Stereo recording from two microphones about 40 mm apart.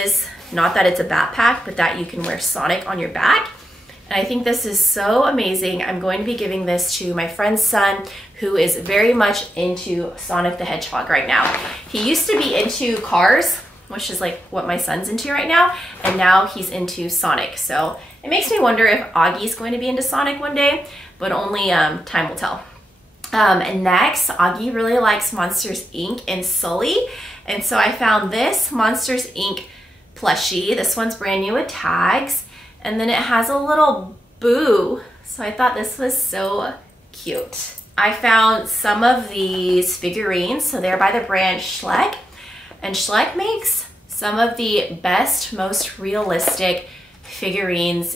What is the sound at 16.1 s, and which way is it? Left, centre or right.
A woman's voice, centre.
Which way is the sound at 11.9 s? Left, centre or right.
Centre.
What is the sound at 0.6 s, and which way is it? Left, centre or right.
A woman's voice, centre.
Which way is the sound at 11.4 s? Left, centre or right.
Left.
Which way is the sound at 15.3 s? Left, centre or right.
Centre.